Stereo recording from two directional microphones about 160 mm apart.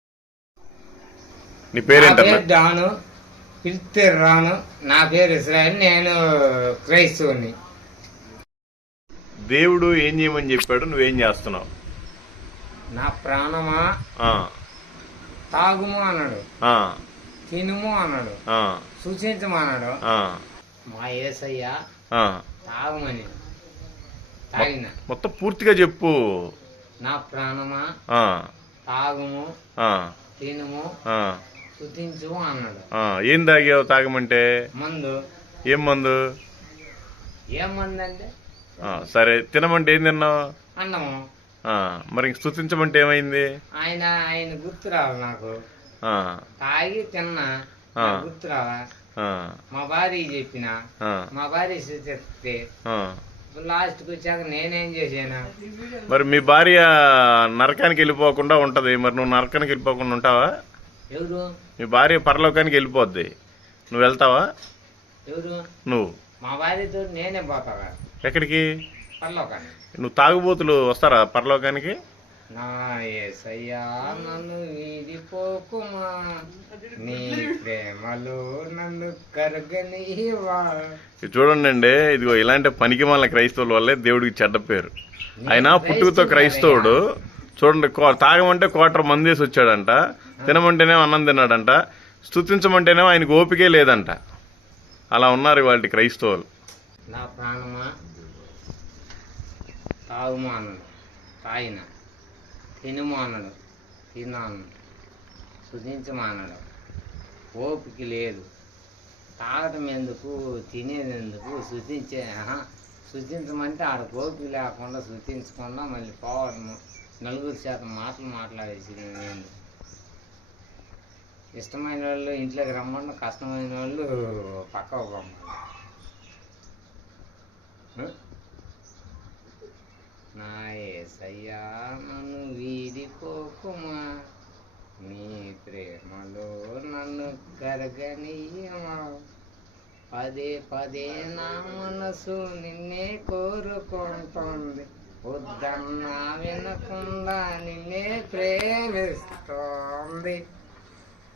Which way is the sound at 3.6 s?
30° right (ahead or behind).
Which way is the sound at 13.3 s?
20° right (ahead or behind).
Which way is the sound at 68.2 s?
Centre (ahead or behind).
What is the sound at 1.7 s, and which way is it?
A man's voice, 10° left (ahead or behind).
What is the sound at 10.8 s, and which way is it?
A man's voice, 15° left (ahead or behind).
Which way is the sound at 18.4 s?
5° left (ahead or behind).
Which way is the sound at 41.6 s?
5° right (ahead or behind).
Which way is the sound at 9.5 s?
Centre (ahead or behind).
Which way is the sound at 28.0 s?
5° right (ahead or behind).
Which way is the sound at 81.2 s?
5° left (ahead or behind).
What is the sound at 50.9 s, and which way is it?
A man's voice, 5° right (ahead or behind).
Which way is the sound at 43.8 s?
30° right (ahead or behind).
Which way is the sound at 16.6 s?
5° left (ahead or behind).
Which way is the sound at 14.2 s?
5° left (ahead or behind).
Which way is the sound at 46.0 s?
5° right (ahead or behind).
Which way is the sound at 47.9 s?
5° right (ahead or behind).